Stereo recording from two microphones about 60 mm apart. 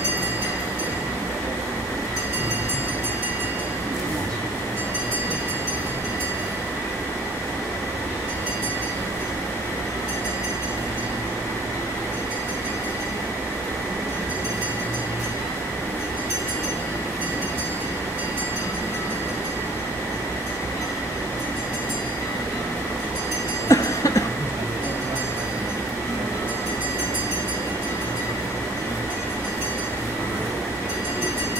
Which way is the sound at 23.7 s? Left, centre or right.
Left.